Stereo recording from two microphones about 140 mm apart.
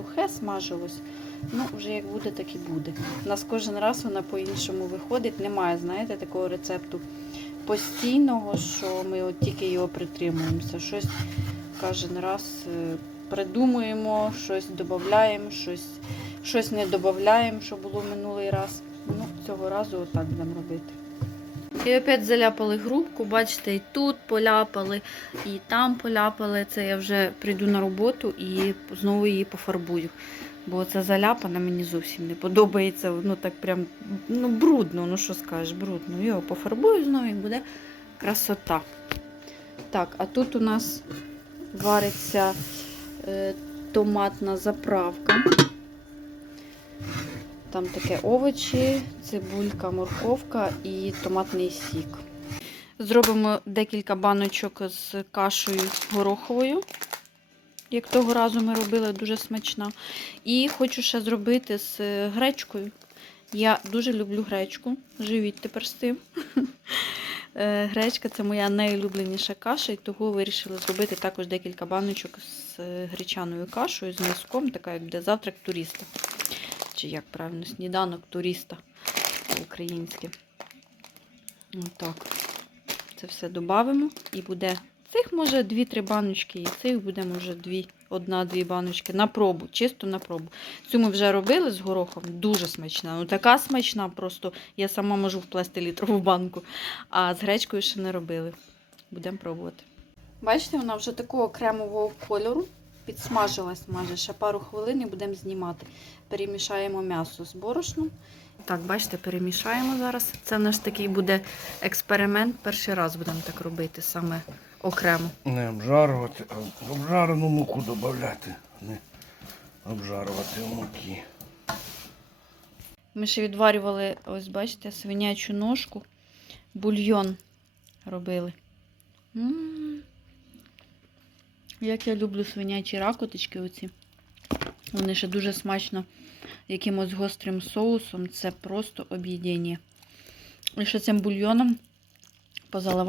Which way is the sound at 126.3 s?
5° left (ahead or behind).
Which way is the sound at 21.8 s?
5° right (ahead or behind).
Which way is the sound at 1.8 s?
5° left (ahead or behind).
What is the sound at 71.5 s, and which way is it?
Speech, centre (ahead or behind).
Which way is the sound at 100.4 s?
Centre (ahead or behind).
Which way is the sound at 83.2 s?
10° right (ahead or behind).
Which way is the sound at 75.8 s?
70° right (ahead or behind).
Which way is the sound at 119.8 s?
15° right (ahead or behind).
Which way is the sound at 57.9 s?
5° right (ahead or behind).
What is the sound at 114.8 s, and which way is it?
A woman's voice, 5° right (ahead or behind).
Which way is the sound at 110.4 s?
15° right (ahead or behind).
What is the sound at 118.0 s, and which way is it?
Speech, 10° right (ahead or behind).